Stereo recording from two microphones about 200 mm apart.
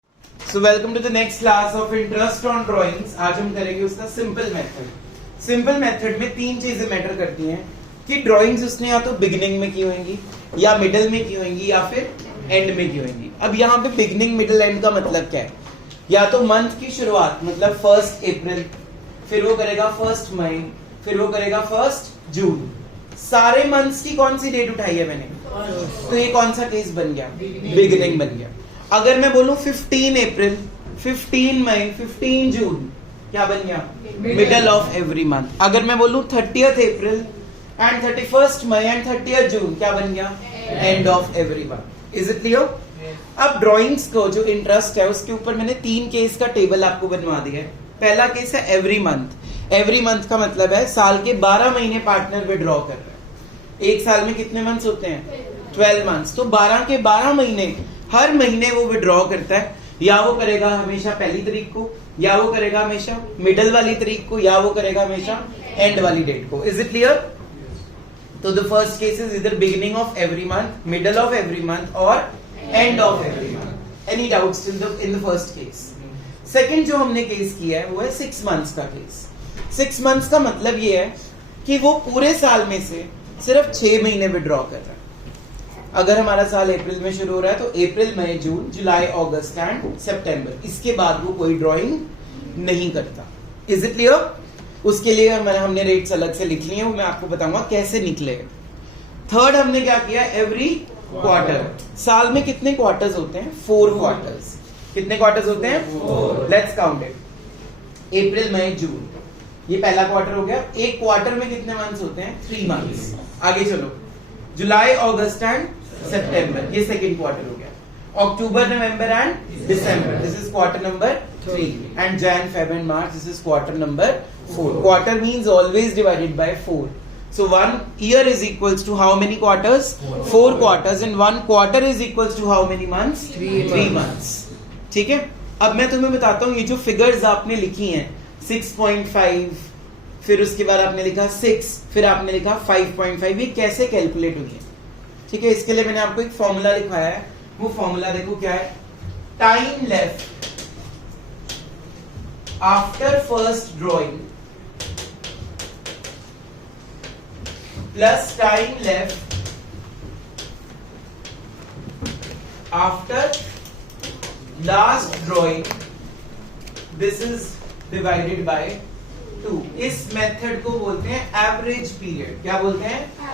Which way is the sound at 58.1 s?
35° left (ahead or behind).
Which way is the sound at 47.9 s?
45° left (ahead or behind).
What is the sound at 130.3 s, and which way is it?
Speech, 30° left (ahead or behind).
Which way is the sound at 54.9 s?
30° left (ahead or behind).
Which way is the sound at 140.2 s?
35° left (ahead or behind).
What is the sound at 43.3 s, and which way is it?
Speech, 10° left (ahead or behind).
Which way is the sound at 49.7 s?
20° left (ahead or behind).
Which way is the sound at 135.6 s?
35° left (ahead or behind).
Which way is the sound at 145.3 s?
20° left (ahead or behind).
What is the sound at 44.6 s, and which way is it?
Speech, 25° left (ahead or behind).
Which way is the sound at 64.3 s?
25° left (ahead or behind).